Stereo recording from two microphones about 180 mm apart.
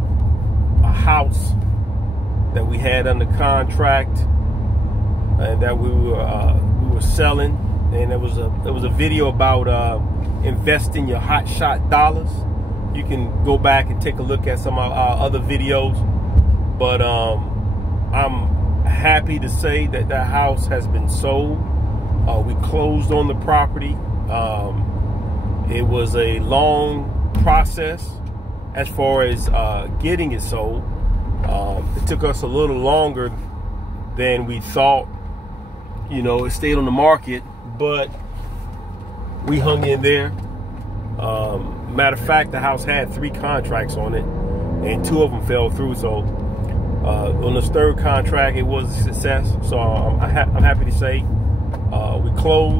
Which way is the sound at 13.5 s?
15° right (ahead or behind).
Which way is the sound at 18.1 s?
15° right (ahead or behind).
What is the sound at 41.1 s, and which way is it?
Speech, 15° right (ahead or behind).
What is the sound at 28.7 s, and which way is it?
Speech, 15° right (ahead or behind).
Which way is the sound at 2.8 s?
15° right (ahead or behind).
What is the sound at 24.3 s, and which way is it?
Speech, 20° right (ahead or behind).